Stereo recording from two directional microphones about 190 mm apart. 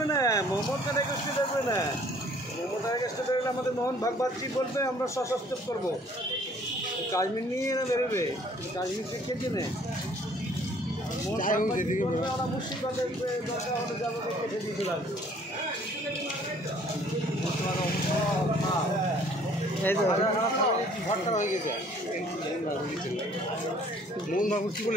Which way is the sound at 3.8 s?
20° left (ahead or behind).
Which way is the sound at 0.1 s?
20° left (ahead or behind).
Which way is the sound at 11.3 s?
45° left (ahead or behind).